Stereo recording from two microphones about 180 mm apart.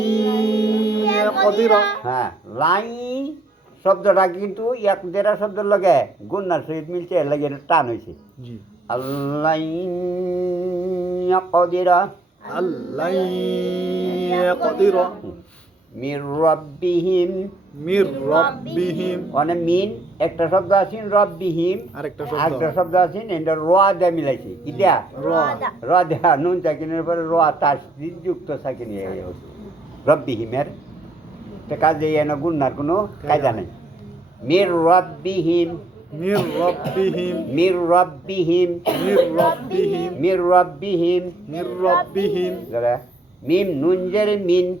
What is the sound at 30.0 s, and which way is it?
A man's voice, 20° left (ahead or behind).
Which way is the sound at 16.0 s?
25° left (ahead or behind).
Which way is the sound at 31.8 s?
25° left (ahead or behind).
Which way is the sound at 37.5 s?
25° left (ahead or behind).